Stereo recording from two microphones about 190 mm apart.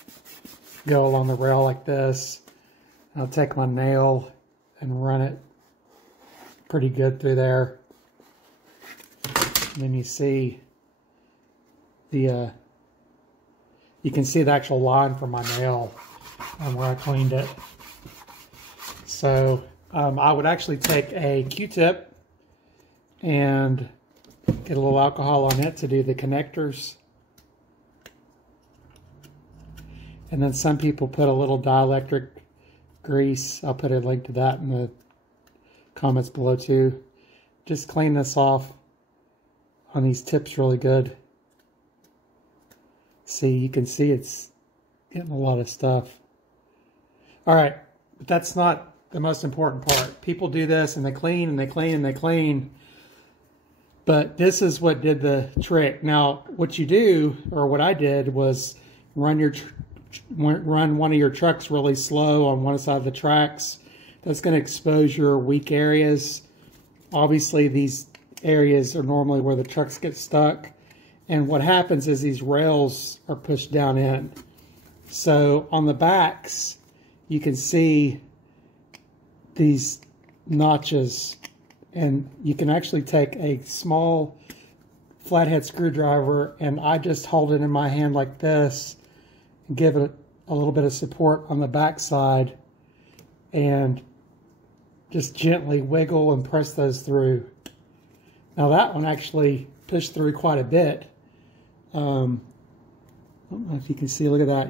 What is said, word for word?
go along the rail like this. I'll take my nail and run it pretty good through there. And then you see the, uh, you can see the actual line from my nail um, where I cleaned it. So um, I would actually take a Q-tip and get a little alcohol on it to do the connectors. And then some people put a little dielectric grease. I'll put a link to that in the comments below too. Just clean this off on these tips really good. See, you can see it's getting a lot of stuff. All right, but that's not the most important part. People do this and they clean and they clean and they clean. But this is what did the trick. Now, what you do, or what I did, was run your run one of your trucks really slow on one side of the tracks. That's going to expose your weak areas. Obviously, these areas are normally where the trucks get stuck. And what happens is these rails are pushed down in. So on the backs, you can see these notches. And you can actually take a small flathead screwdriver, and I just hold it in my hand like this, and give it a little bit of support on the back side, and just gently wiggle and press those through. Now that one actually pushed through quite a bit. Um, I don't know if you can see, look at that.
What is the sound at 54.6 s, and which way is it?
Speech, 35° left (ahead or behind).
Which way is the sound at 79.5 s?
30° left (ahead or behind).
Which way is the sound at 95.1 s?
35° left (ahead or behind).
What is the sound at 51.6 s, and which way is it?
Speech, 30° left (ahead or behind).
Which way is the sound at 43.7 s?
35° left (ahead or behind).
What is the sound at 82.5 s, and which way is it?
Speech, 35° left (ahead or behind).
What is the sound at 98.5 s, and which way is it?
Speech, 35° left (ahead or behind).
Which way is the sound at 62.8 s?
35° left (ahead or behind).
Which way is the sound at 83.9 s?
35° left (ahead or behind).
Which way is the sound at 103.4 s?
30° left (ahead or behind).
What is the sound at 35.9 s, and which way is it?
Speech, 35° left (ahead or behind).